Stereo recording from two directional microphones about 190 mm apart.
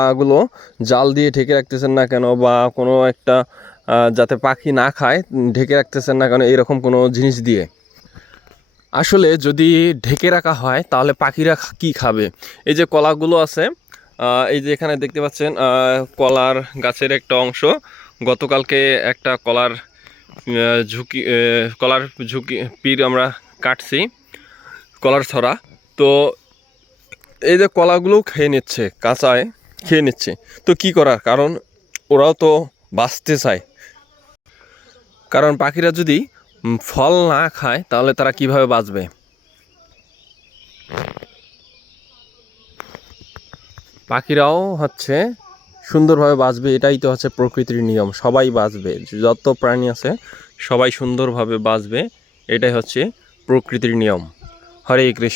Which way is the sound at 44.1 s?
5° right (ahead or behind).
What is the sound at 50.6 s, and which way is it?
Speech, 5° left (ahead or behind).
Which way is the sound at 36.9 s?
10° left (ahead or behind).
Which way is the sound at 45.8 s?
15° left (ahead or behind).